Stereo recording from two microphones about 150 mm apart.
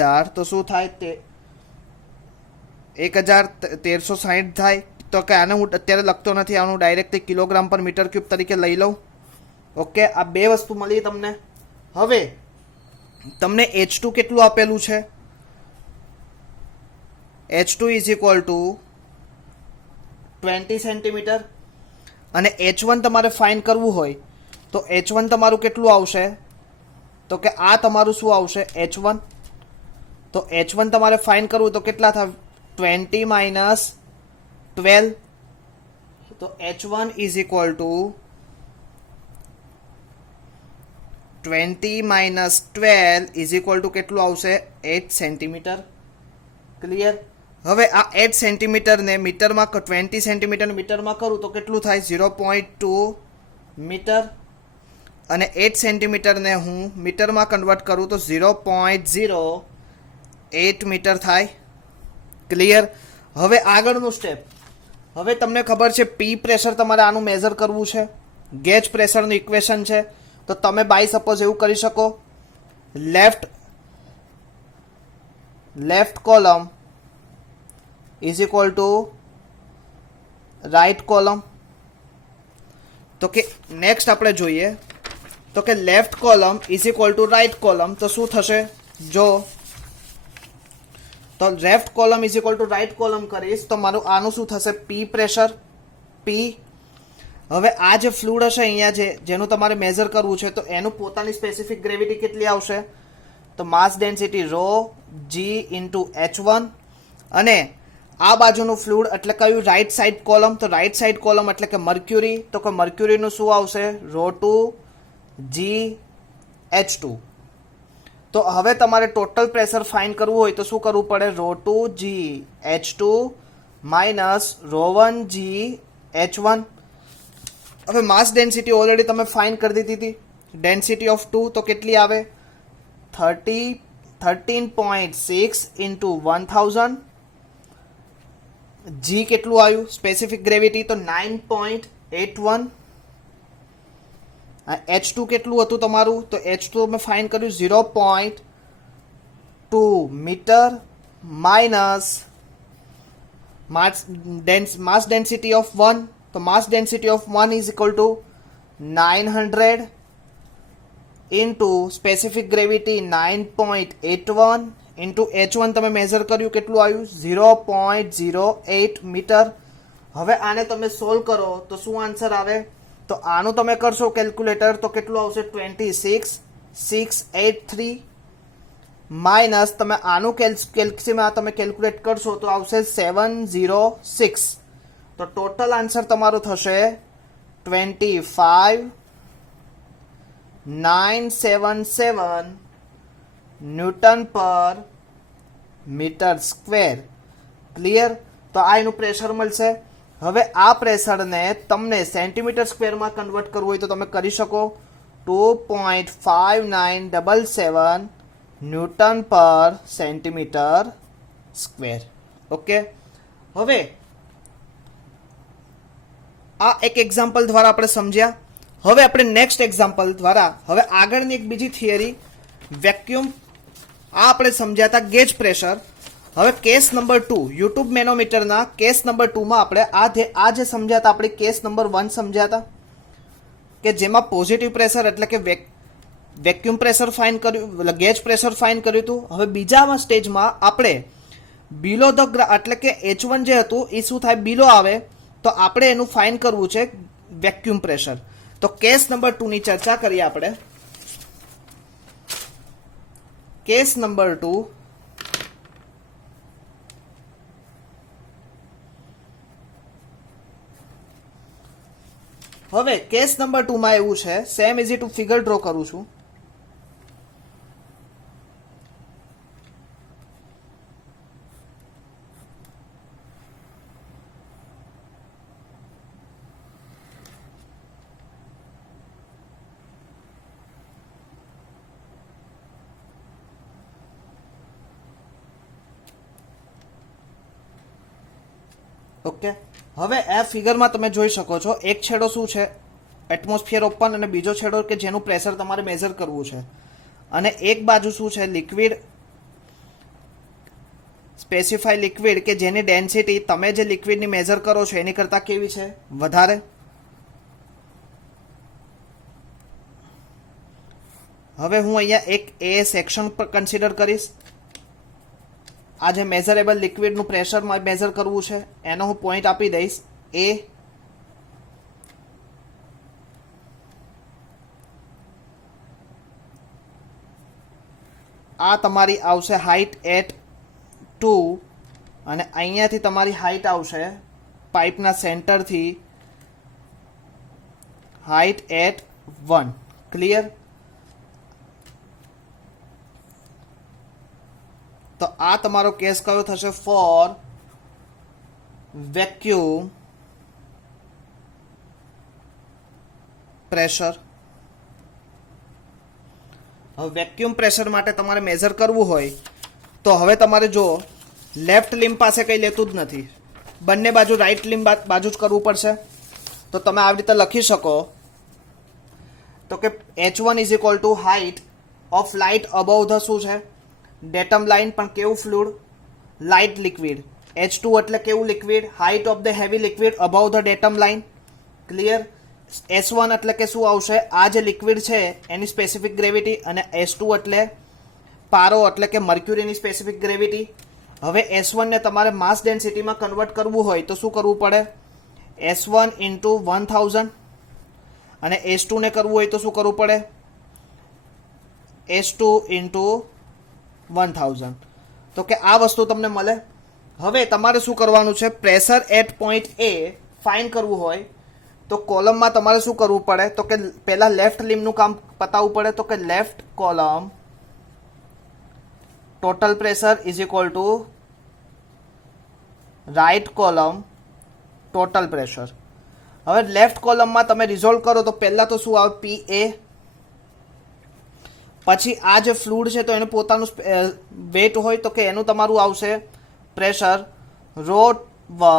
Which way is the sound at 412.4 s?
35° left (ahead or behind).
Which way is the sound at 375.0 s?
20° left (ahead or behind).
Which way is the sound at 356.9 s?
35° left (ahead or behind).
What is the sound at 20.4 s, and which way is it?
Speech, 40° left (ahead or behind).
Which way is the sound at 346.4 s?
50° left (ahead or behind).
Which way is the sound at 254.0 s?
40° left (ahead or behind).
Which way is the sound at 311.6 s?
55° left (ahead or behind).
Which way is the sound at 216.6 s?
60° left (ahead or behind).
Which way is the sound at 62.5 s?
75° left (ahead or behind).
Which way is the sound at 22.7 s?
50° left (ahead or behind).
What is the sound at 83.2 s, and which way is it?
Speech, 70° left (ahead or behind).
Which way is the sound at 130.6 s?
55° left (ahead or behind).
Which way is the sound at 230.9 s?
25° left (ahead or behind).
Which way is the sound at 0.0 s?
70° left (ahead or behind).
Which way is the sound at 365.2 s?
30° left (ahead or behind).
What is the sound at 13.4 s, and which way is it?
Speech, 85° left.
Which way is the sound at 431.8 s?
40° left (ahead or behind).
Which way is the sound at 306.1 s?
60° left (ahead or behind).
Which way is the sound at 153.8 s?
40° left (ahead or behind).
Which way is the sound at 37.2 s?
65° left (ahead or behind).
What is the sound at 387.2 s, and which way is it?
Speech, 35° left (ahead or behind).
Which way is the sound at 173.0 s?
20° left (ahead or behind).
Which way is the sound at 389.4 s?
30° left (ahead or behind).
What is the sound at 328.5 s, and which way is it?
Speech, 55° left (ahead or behind).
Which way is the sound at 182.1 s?
15° left (ahead or behind).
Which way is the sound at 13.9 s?
55° left (ahead or behind).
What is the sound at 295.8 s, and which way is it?
Speech, 45° left (ahead or behind).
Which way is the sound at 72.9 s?
55° left (ahead or behind).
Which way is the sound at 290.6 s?
40° left (ahead or behind).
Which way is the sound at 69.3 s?
50° left (ahead or behind).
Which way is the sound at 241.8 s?
40° left (ahead or behind).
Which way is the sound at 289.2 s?
35° left (ahead or behind).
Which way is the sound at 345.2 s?
60° left (ahead or behind).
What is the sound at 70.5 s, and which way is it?
Speech, 25° left (ahead or behind).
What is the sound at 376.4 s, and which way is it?
Speech, 35° left (ahead or behind).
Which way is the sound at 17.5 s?
80° left.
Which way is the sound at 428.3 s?
45° left (ahead or behind).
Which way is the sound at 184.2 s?
30° left (ahead or behind).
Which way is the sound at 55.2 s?
90° left.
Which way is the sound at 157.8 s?
15° left (ahead or behind).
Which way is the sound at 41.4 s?
75° left (ahead or behind).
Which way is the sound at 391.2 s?
45° left (ahead or behind).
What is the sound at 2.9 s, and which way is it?
Speech, 65° left (ahead or behind).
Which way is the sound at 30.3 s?
45° left (ahead or behind).